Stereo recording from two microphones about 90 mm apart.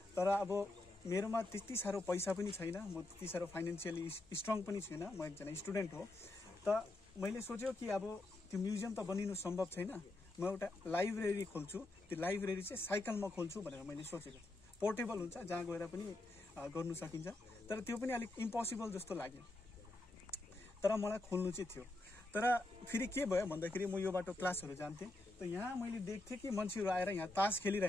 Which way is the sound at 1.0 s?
35° left (ahead or behind).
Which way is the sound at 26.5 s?
25° left (ahead or behind).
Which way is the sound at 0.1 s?
30° left (ahead or behind).